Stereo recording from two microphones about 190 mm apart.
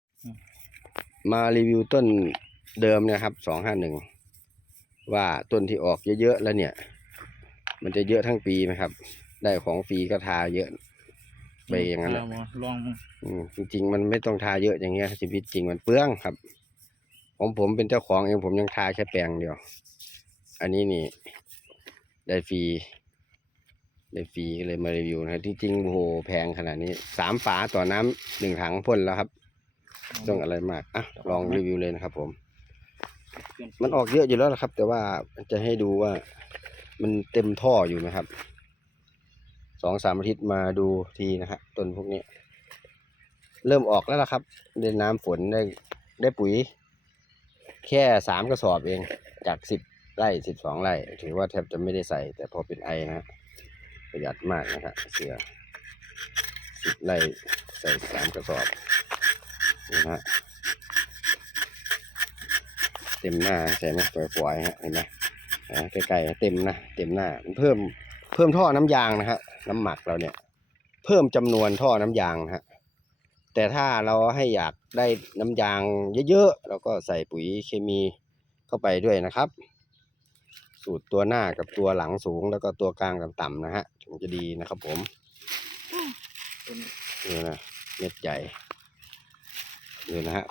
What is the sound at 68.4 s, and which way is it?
Speech, centre (ahead or behind).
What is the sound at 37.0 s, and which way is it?
Speech, 5° left (ahead or behind).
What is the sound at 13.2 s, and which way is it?
Speech, 5° left (ahead or behind).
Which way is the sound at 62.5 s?
10° right (ahead or behind).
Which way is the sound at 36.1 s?
5° right (ahead or behind).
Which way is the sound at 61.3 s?
10° right (ahead or behind).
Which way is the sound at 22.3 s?
5° left (ahead or behind).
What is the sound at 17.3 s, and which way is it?
Speech, 10° left (ahead or behind).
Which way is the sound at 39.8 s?
5° left (ahead or behind).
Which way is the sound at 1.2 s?
10° left (ahead or behind).